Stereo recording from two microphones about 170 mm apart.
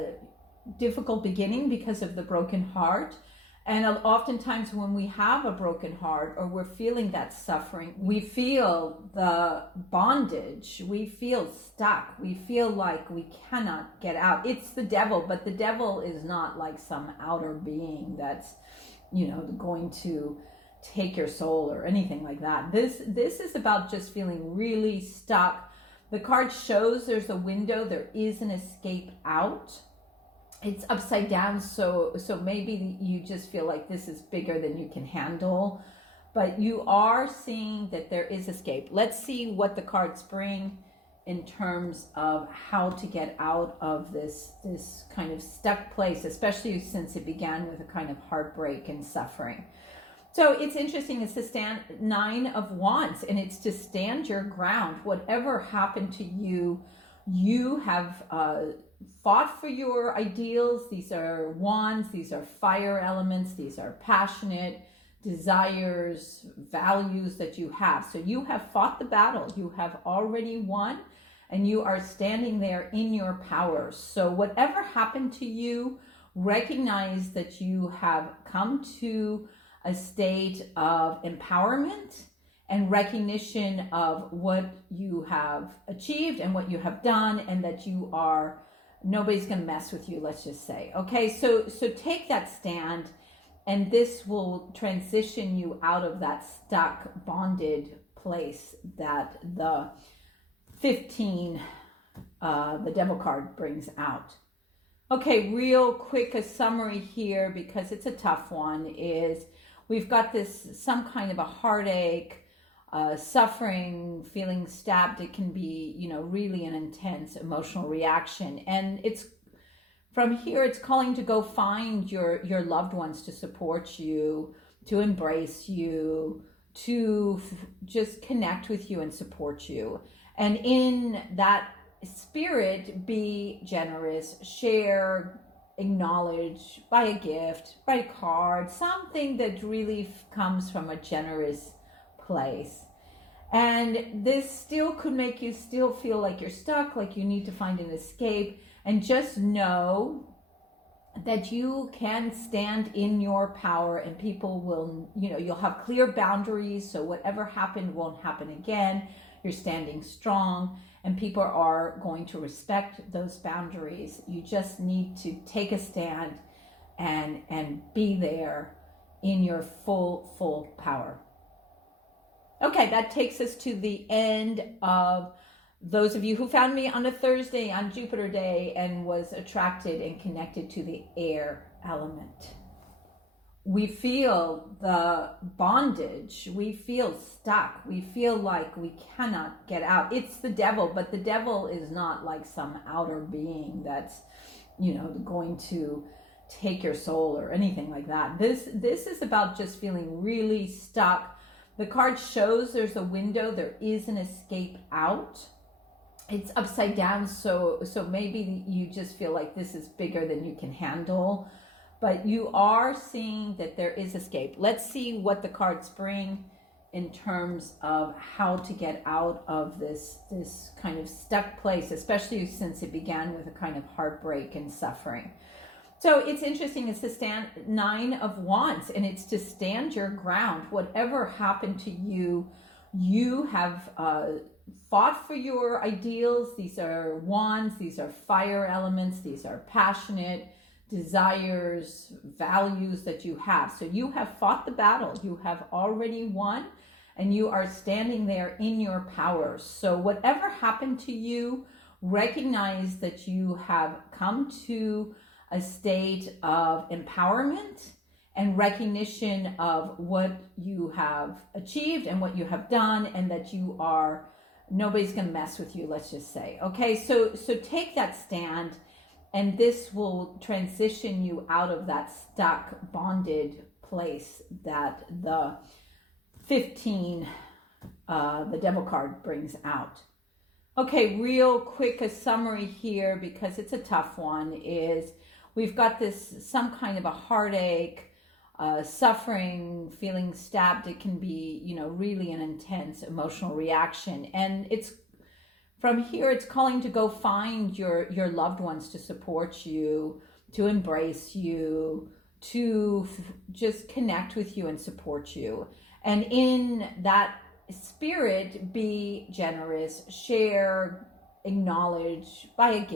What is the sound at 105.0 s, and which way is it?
A woman's voice, 40° left (ahead or behind).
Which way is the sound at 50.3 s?
35° left (ahead or behind).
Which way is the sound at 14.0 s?
35° left (ahead or behind).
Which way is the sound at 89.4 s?
40° left (ahead or behind).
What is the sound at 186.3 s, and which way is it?
Speech, 35° left (ahead or behind).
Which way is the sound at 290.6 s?
35° left (ahead or behind).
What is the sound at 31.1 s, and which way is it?
A woman's voice, 35° left (ahead or behind).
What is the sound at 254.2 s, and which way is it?
A woman's voice, 40° left (ahead or behind).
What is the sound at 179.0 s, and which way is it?
Speech, 35° left (ahead or behind).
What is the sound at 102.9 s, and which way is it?
A woman's voice, 35° left (ahead or behind).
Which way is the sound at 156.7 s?
35° left (ahead or behind).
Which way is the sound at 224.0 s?
35° left (ahead or behind).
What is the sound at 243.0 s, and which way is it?
A woman's voice, 35° left (ahead or behind).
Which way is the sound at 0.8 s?
40° left (ahead or behind).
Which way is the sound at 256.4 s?
40° left (ahead or behind).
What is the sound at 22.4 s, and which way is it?
A woman's voice, 35° left (ahead or behind).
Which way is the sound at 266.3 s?
40° left (ahead or behind).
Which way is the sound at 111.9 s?
35° left (ahead or behind).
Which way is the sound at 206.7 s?
35° left (ahead or behind).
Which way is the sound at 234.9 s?
35° left (ahead or behind).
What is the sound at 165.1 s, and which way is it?
A woman's voice, 40° left (ahead or behind).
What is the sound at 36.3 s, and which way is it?
A woman's voice, 35° left (ahead or behind).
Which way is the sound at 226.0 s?
35° left (ahead or behind).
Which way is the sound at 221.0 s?
35° left (ahead or behind).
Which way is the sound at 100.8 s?
35° left (ahead or behind).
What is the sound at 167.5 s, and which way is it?
A woman's voice, 35° left (ahead or behind).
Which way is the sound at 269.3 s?
40° left (ahead or behind).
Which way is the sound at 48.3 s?
30° left (ahead or behind).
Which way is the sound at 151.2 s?
35° left (ahead or behind).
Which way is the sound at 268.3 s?
40° left (ahead or behind).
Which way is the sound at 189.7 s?
35° left (ahead or behind).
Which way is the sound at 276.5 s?
40° left (ahead or behind).